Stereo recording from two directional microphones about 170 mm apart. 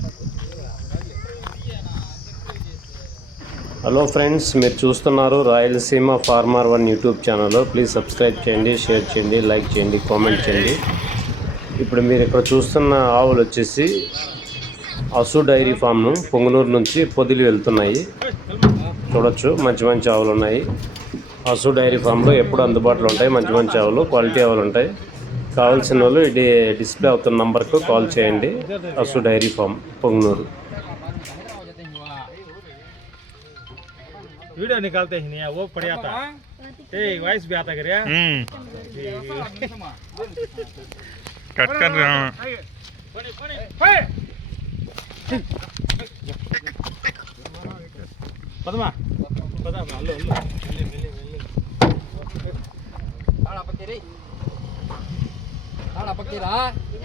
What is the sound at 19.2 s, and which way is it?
Speech, 15° right (ahead or behind).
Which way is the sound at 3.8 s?
25° right (ahead or behind).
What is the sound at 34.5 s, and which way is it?
Speech, 40° right (ahead or behind).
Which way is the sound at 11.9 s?
20° right (ahead or behind).